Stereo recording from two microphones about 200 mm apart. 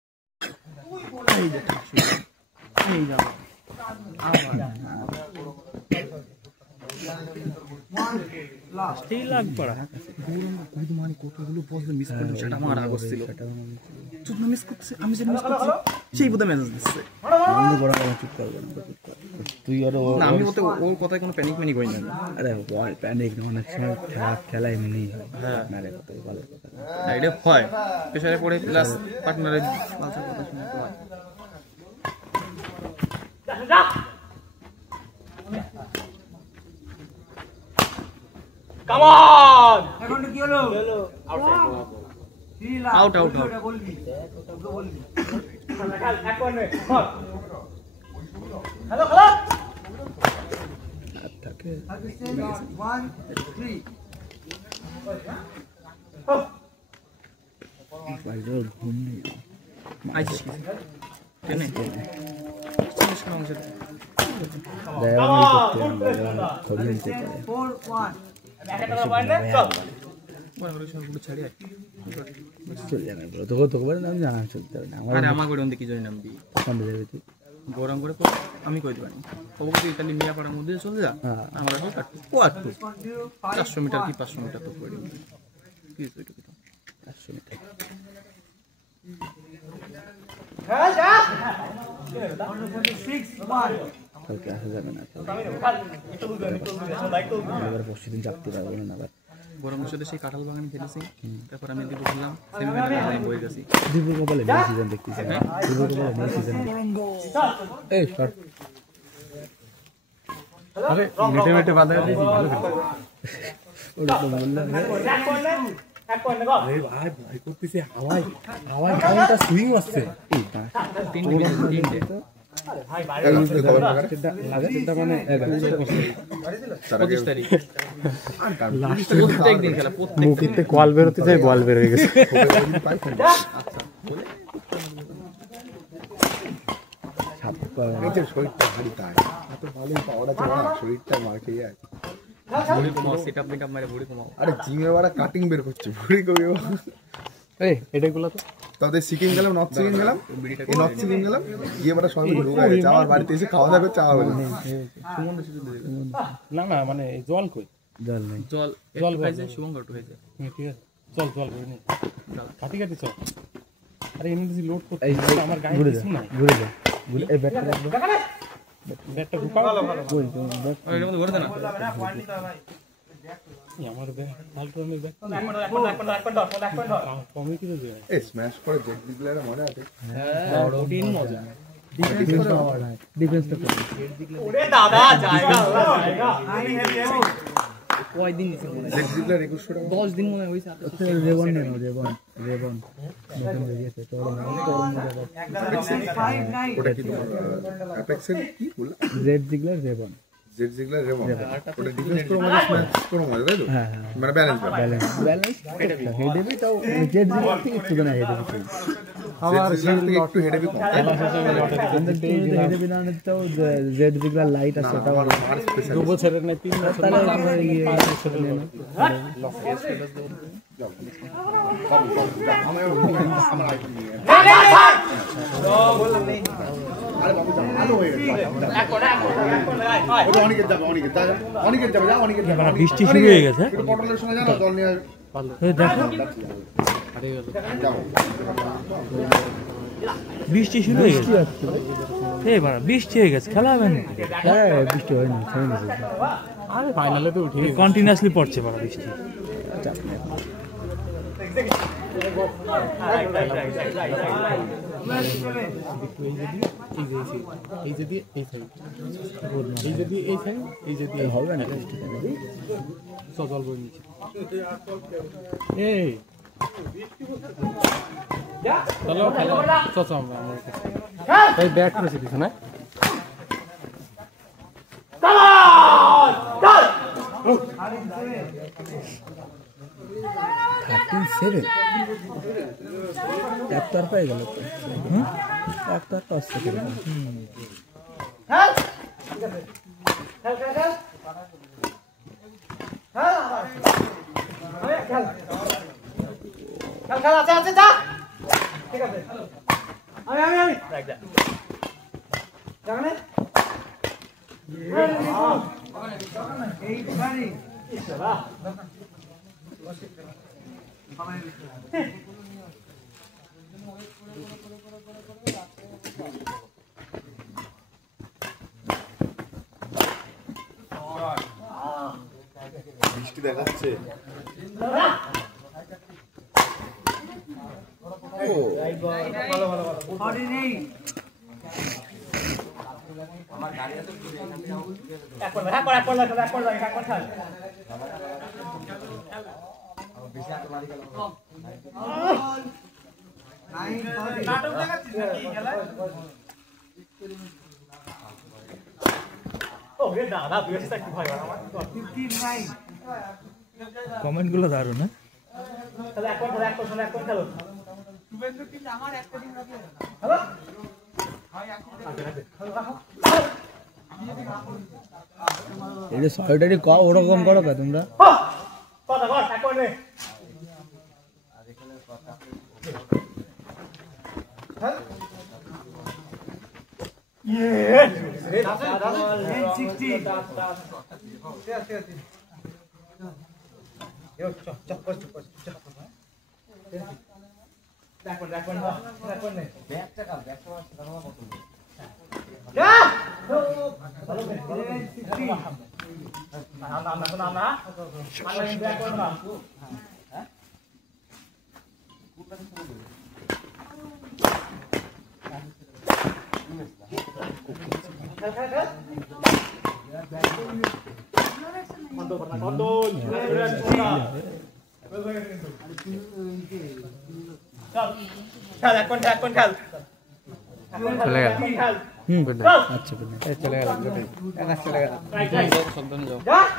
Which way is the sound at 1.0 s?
15° right (ahead or behind).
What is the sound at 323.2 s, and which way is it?
Chop, 45° right (ahead or behind).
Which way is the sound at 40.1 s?
10° left (ahead or behind).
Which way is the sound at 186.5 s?
10° left (ahead or behind).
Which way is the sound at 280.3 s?
20° left (ahead or behind).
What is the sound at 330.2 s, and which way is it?
Pigeon, 10° left (ahead or behind).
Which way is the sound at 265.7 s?
35° right (ahead or behind).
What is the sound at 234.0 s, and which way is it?
Speech, 45° right (ahead or behind).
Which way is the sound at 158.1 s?
65° right (ahead or behind).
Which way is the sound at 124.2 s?
45° right (ahead or behind).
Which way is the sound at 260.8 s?
25° right (ahead or behind).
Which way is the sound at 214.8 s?
70° right (ahead or behind).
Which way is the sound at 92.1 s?
15° right (ahead or behind).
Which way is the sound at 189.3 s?
60° right (ahead or behind).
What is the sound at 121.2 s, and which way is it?
Speech, 65° right (ahead or behind).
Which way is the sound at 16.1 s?
70° right (ahead or behind).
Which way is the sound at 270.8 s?
Centre (ahead or behind).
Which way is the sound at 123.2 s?
70° right (ahead or behind).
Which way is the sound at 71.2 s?
70° right (ahead or behind).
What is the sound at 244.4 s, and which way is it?
Speech, 45° right (ahead or behind).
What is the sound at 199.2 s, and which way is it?
Speech, 55° right (ahead or behind).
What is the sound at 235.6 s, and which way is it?
Speech, 45° left (ahead or behind).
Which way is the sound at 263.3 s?
30° right (ahead or behind).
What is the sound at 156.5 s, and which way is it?
Speech, 40° right (ahead or behind).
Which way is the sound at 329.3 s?
Centre (ahead or behind).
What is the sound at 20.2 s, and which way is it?
Speech, 70° right (ahead or behind).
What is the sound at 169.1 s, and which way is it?
Speech, 35° right (ahead or behind).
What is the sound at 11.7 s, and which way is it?
Speech, 65° right (ahead or behind).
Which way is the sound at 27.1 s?
70° right (ahead or behind).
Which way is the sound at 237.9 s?
45° right (ahead or behind).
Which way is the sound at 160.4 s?
40° right (ahead or behind).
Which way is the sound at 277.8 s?
10° left (ahead or behind).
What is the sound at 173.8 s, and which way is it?
Speech, 35° right (ahead or behind).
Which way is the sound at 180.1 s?
45° right (ahead or behind).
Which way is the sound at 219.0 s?
5° right (ahead or behind).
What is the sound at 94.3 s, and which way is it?
Speech, 60° right (ahead or behind).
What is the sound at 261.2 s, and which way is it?
Speech, 45° right (ahead or behind).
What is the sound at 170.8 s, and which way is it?
Speech, 70° right (ahead or behind).